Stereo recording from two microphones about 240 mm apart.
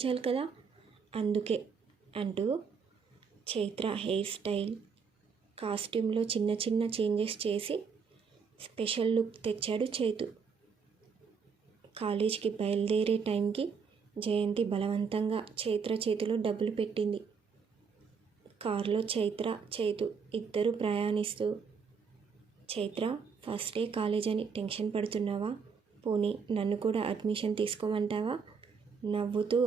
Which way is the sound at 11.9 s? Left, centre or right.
Right.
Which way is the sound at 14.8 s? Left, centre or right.
Right.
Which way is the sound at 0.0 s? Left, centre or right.
Right.